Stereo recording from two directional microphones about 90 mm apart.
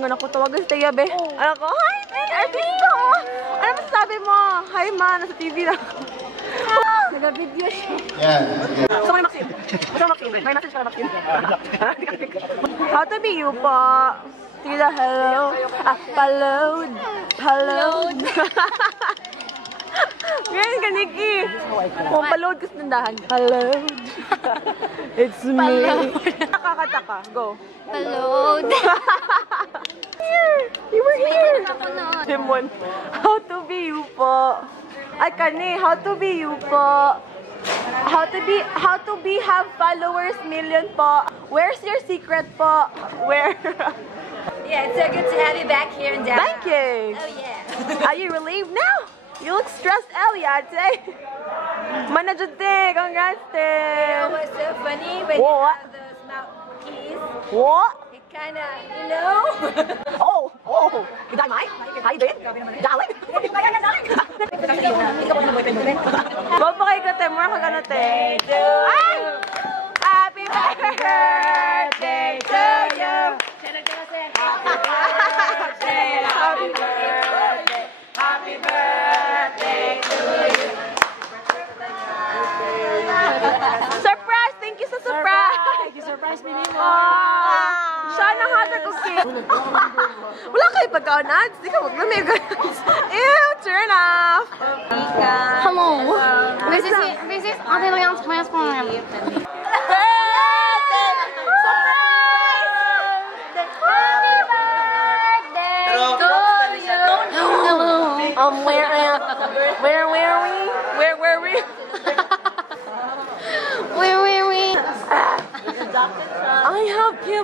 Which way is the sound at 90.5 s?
Centre (ahead or behind).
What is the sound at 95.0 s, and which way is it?
Music, 10° left (ahead or behind).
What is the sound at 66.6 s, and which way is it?
Speech, 5° right (ahead or behind).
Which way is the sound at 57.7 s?
15° right (ahead or behind).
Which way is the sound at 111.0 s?
15° right (ahead or behind).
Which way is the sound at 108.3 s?
15° right (ahead or behind).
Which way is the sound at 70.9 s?
20° left (ahead or behind).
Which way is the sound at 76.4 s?
15° left (ahead or behind).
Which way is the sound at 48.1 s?
25° right (ahead or behind).